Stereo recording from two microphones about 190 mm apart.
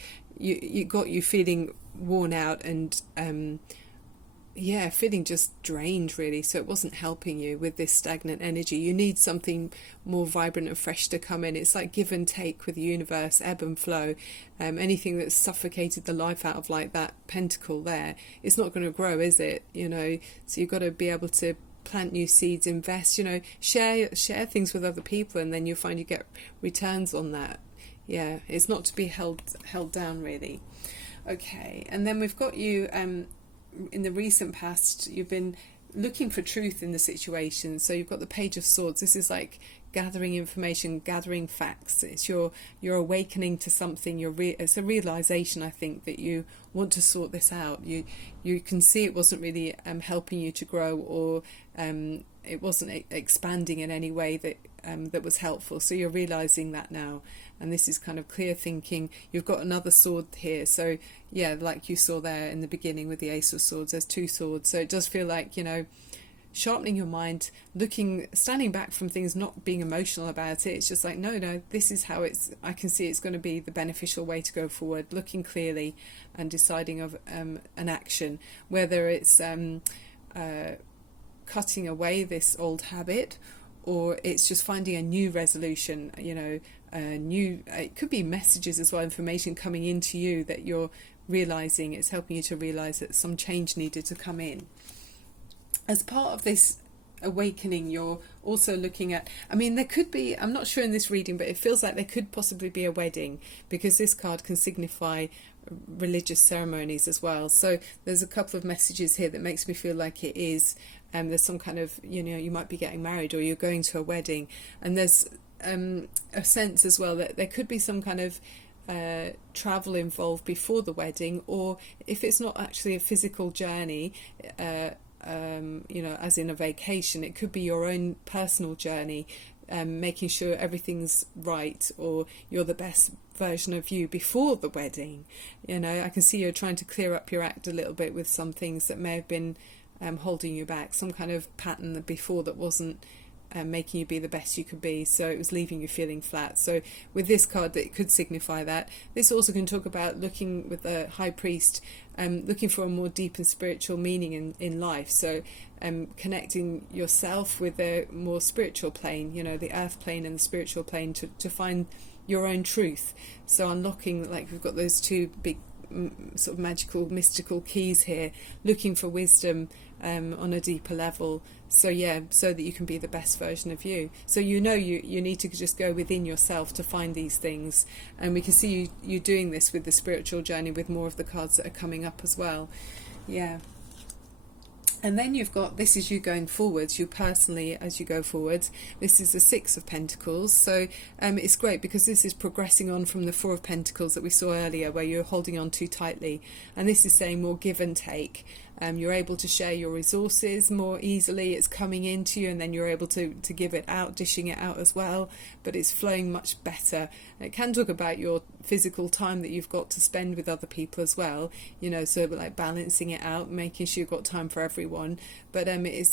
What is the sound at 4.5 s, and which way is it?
Speech, 50° right (ahead or behind).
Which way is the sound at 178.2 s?
55° right (ahead or behind).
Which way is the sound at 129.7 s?
35° right (ahead or behind).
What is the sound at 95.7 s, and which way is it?
A woman's voice, 50° right (ahead or behind).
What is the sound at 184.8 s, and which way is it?
Speech, 55° right (ahead or behind).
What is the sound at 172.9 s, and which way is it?
Speech, 45° right (ahead or behind).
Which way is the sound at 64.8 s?
45° right (ahead or behind).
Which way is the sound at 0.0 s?
55° right (ahead or behind).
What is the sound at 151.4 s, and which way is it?
A woman's voice, 45° right (ahead or behind).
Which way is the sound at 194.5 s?
50° right (ahead or behind).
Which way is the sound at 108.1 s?
50° right (ahead or behind).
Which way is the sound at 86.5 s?
50° right (ahead or behind).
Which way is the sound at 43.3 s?
45° right (ahead or behind).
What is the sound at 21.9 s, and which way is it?
A woman's voice, 50° right (ahead or behind).